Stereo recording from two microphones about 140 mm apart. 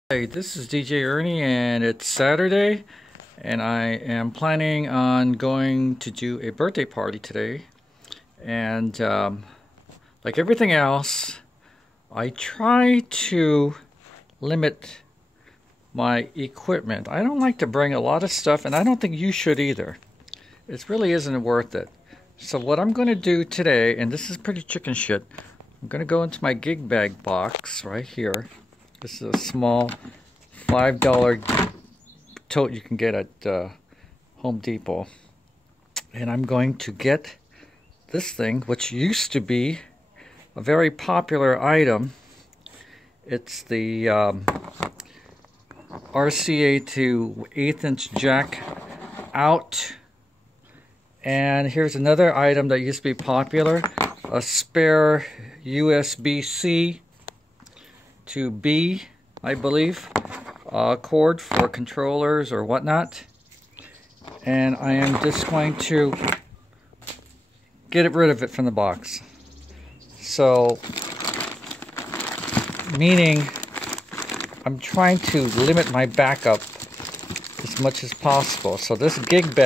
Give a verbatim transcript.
Hey, this is D J Ernie and it's Saturday and I am planning on going to do a birthday party today, and um, like everything else, I try to limit my equipment. I don't like to bring a lot of stuff, and I don't think you should either. It really isn't worth it. So what I'm going to do today, and this is pretty chicken shit, I'm going to go into my gig bag box right here. This is a small five dollar tote you can get at uh, Home Depot. And I'm going to get this thing, which used to be a very popular item. It's the um, R C A to eighth inch jack out. And here's another item that used to be popular, a spare U S B C to B, I believe, uh, cord for controllers or whatnot. And I am just going to get rid of it from the box. So, meaning I'm trying to limit my backup as much as possible. So this gig bag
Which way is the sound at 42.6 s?
Centre (ahead or behind).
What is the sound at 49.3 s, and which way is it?
Speech, 5° right (ahead or behind).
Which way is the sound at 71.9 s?
20° left (ahead or behind).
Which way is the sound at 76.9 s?
20° left (ahead or behind).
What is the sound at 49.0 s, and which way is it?
Writing, 15° left (ahead or behind).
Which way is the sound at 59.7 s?
Centre (ahead or behind).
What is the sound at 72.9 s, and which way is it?
Speech, centre (ahead or behind).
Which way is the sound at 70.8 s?
30° left (ahead or behind).